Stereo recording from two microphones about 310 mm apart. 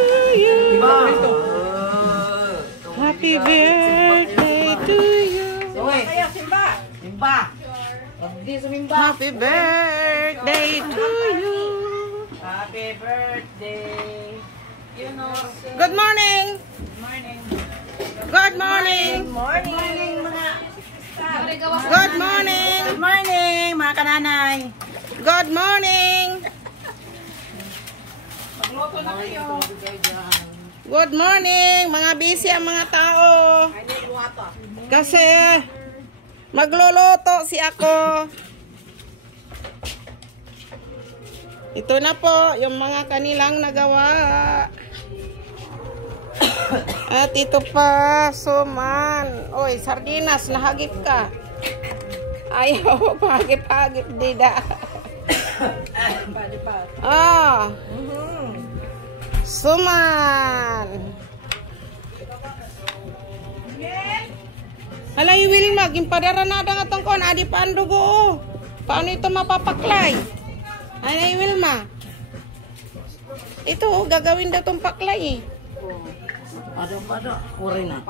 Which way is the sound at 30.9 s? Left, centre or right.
Centre.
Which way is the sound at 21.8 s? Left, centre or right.
Centre.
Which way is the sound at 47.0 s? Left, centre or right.
Right.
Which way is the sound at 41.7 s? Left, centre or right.
Centre.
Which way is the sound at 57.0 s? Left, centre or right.
Centre.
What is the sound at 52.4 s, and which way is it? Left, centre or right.
Speech, centre.